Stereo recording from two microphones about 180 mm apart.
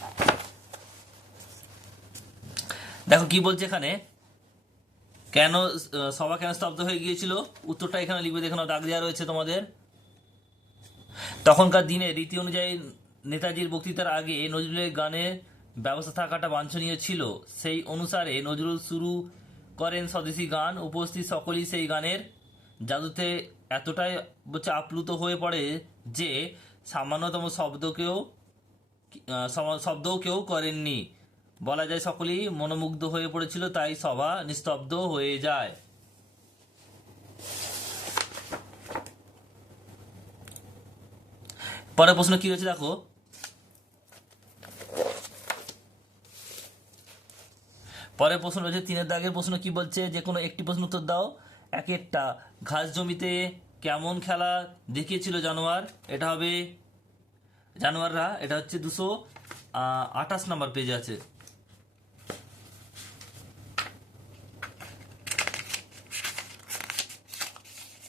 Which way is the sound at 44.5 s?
10° left (ahead or behind).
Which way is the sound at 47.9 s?
Centre (ahead or behind).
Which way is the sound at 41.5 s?
15° right (ahead or behind).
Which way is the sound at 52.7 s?
Centre (ahead or behind).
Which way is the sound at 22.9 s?
10° left (ahead or behind).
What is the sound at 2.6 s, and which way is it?
Speech, centre (ahead or behind).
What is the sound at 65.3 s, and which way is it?
Crumpling, 5° right (ahead or behind).